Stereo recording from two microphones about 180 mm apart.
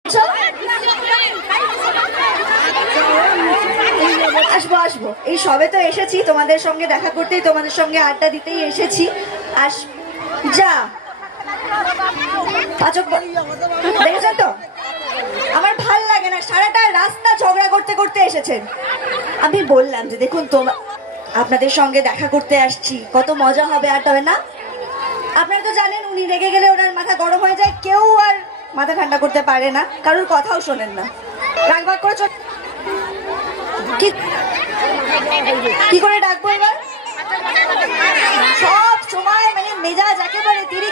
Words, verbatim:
আসবো আসবো এই সবে তো এসেছি, তোমাদের সঙ্গে দেখা করতেই, তোমাদের সঙ্গে আড্ডা দিতেই এসেছি। আস যা পাচক দেখেছেন তো, আমার ভাল লাগে না, সারাটা রাস্তা ঝগড়া করতে করতে এসেছেন। আমি বললাম যে দেখুন তোমার আপনাদের সঙ্গে দেখা করতে আসছি, কত মজা হবে আড্ডা হবে না। আপনারা তো জানেন উনি রেগে গেলে ওনার মাথা গরম হয়ে যায়, কেউ আর মাথা ঠান্ডা করতে পারে না, কারোর কথাও শোনেন না, রাগ ভাগ করে চল। কি করে ডাকবো এবার, সব সময় মানে মেজাজ একেবারে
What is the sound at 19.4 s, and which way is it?
A woman's voice, 45° right (ahead or behind).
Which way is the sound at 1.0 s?
50° right (ahead or behind).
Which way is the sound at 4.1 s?
45° right (ahead or behind).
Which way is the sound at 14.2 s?
45° right (ahead or behind).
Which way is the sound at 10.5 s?
45° right (ahead or behind).